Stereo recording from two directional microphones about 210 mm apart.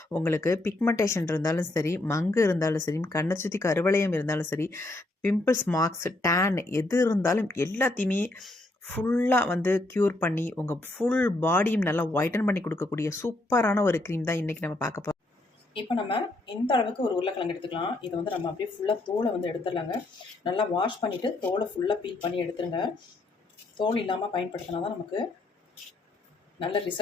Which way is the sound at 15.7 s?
25° left (ahead or behind).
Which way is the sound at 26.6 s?
25° left (ahead or behind).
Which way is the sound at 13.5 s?
10° left (ahead or behind).